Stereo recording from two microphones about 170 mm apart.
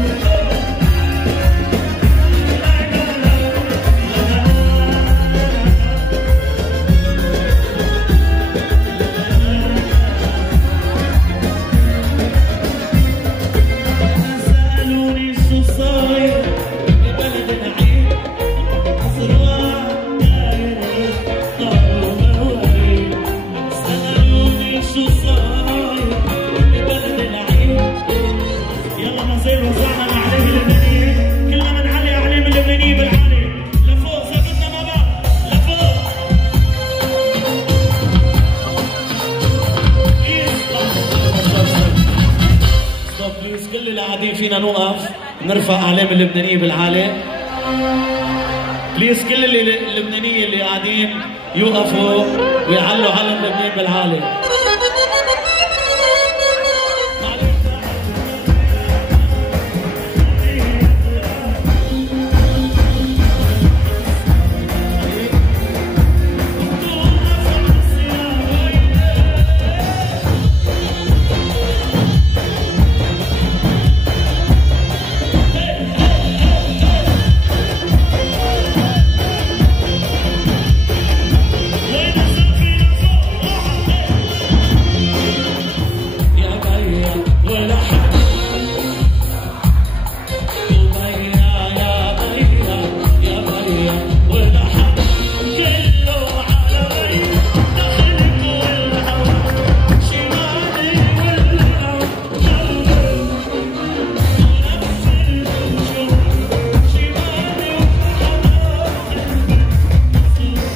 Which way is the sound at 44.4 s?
30° right (ahead or behind).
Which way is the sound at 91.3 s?
30° right (ahead or behind).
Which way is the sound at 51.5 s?
30° right (ahead or behind).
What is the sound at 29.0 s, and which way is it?
Music, 45° right (ahead or behind).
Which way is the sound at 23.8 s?
35° right (ahead or behind).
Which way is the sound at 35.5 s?
40° right (ahead or behind).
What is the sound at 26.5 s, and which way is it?
Music, 35° right (ahead or behind).